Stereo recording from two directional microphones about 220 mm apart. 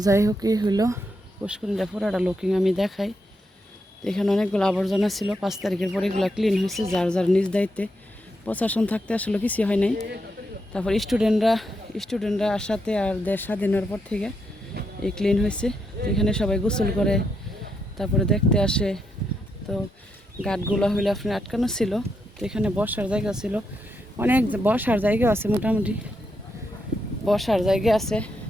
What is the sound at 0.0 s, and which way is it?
Speech, 15° right (ahead or behind).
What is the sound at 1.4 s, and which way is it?
Speech, 5° right (ahead or behind).